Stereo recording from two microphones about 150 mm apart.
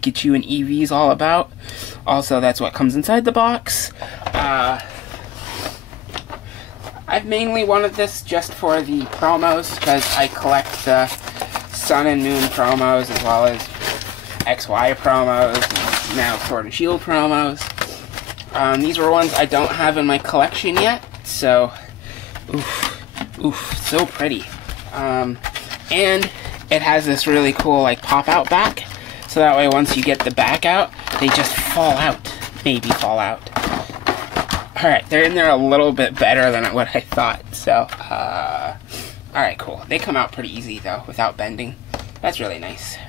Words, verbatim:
get you an E V is all about. Also, that's what comes inside the box. Uh, I've mainly wanted this just for the promos, because I collect the Sun and Moon promos, as well as X Y promos, and now Sword and Shield promos. Um, these were ones I don't have in my collection yet, so, oof, oof, so pretty. Um, and it has this really cool, like, pop-out back, so that way once you get the back out, they just fall out, maybe fall out. Alright, they're in there a little bit better than what I thought, so, uh, alright, cool. They come out pretty easy, though, without bending. That's really nice.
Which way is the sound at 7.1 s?
5° left (ahead or behind).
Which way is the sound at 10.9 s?
20° left (ahead or behind).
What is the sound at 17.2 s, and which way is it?
Speech, 20° left (ahead or behind).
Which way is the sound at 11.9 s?
5° left (ahead or behind).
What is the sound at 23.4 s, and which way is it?
Speech, 10° left (ahead or behind).